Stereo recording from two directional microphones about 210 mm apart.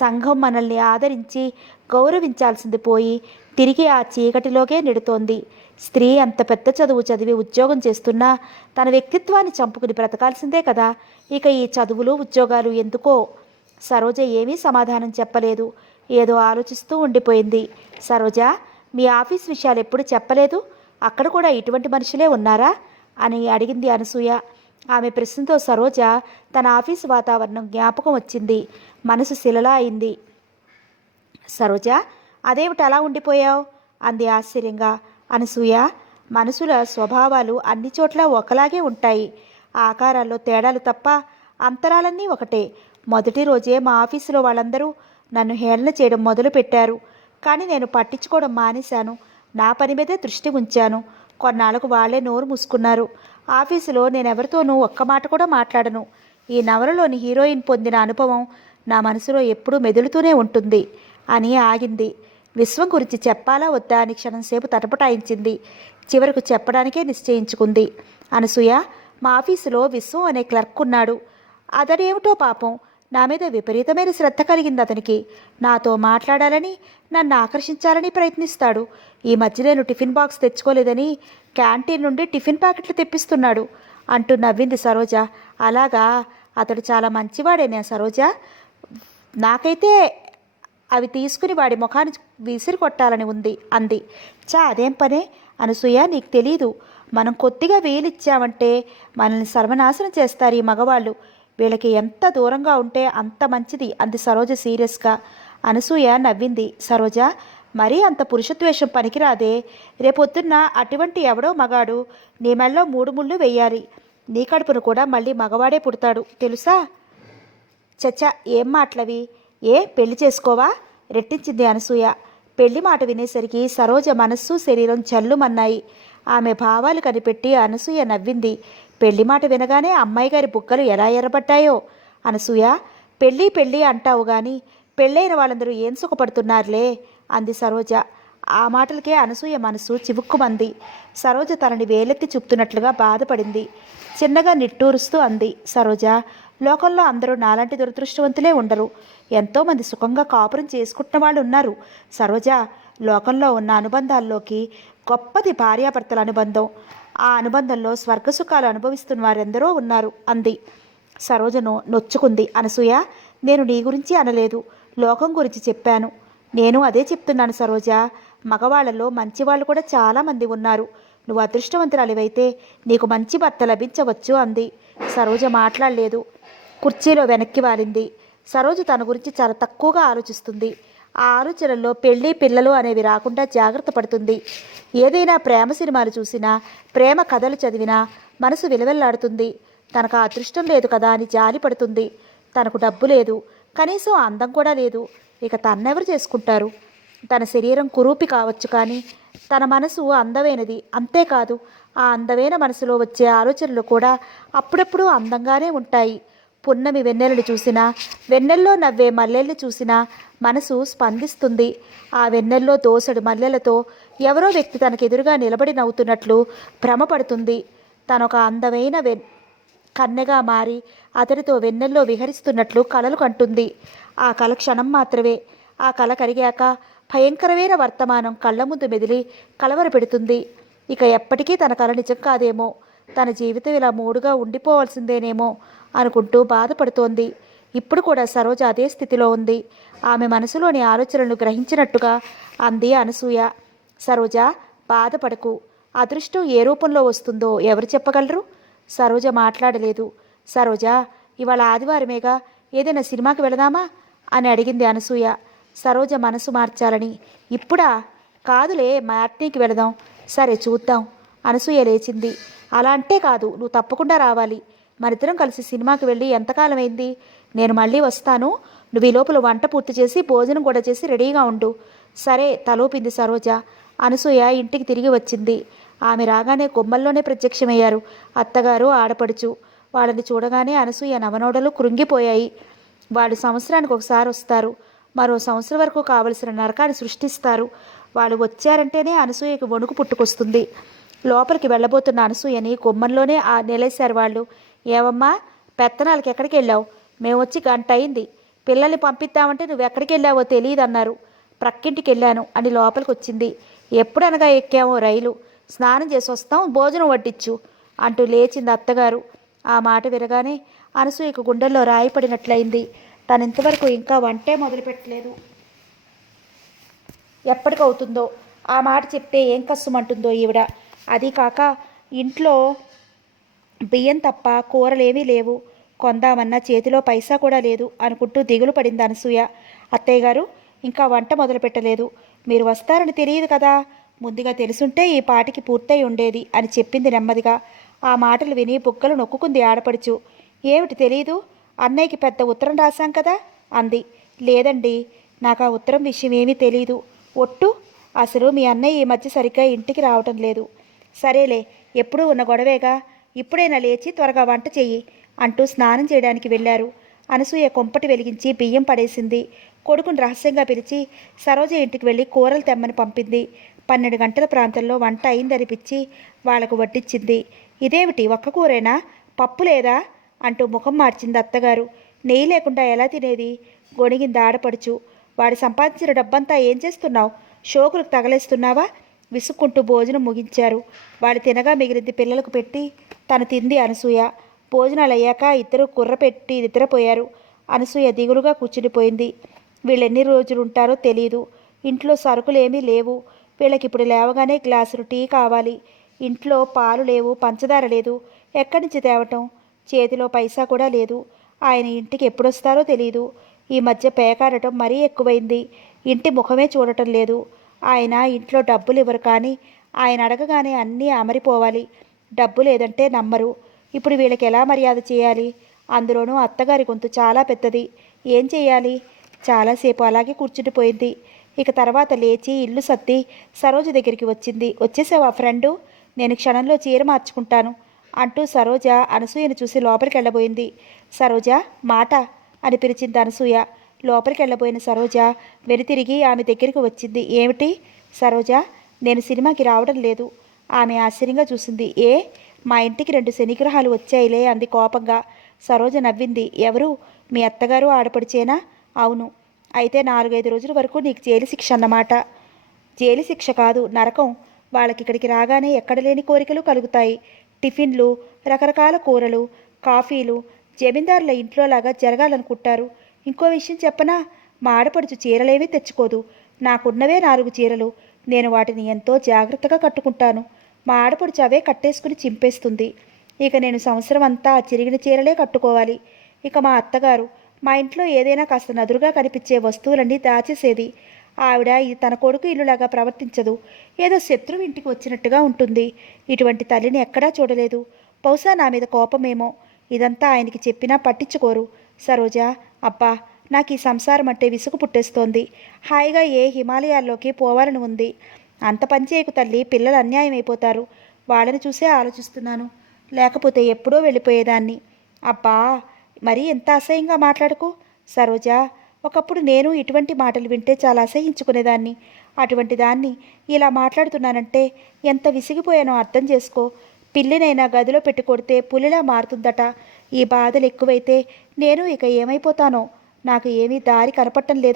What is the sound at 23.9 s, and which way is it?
A woman's voice, 25° right (ahead or behind).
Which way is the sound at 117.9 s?
25° right (ahead or behind).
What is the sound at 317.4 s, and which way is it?
A woman's voice, 20° right (ahead or behind).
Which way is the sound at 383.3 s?
40° right (ahead or behind).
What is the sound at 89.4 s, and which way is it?
Speech, 25° right (ahead or behind).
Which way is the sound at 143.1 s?
30° right (ahead or behind).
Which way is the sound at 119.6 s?
30° right (ahead or behind).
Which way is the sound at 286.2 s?
25° right (ahead or behind).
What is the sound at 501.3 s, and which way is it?
A woman's voice, 45° right (ahead or behind).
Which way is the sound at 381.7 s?
45° right (ahead or behind).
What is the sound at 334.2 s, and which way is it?
A woman's voice, 35° right (ahead or behind).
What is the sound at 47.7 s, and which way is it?
A woman's voice, 30° right (ahead or behind).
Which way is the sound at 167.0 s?
30° right (ahead or behind).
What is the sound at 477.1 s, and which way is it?
A woman's voice, 45° right (ahead or behind).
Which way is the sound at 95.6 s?
25° right (ahead or behind).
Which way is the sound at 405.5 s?
40° right (ahead or behind).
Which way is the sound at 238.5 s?
25° right (ahead or behind).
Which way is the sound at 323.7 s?
45° right (ahead or behind).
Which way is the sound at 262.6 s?
25° right (ahead or behind).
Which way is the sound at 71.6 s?
25° right (ahead or behind).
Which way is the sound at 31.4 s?
30° right (ahead or behind).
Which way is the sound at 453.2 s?
35° right (ahead or behind).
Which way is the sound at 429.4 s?
35° right (ahead or behind).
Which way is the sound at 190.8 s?
25° right (ahead or behind).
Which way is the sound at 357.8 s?
40° right (ahead or behind).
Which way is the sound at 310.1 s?
25° right (ahead or behind).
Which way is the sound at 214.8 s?
25° right (ahead or behind).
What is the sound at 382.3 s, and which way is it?
A woman's voice, 15° right (ahead or behind).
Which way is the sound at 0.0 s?
30° right (ahead or behind).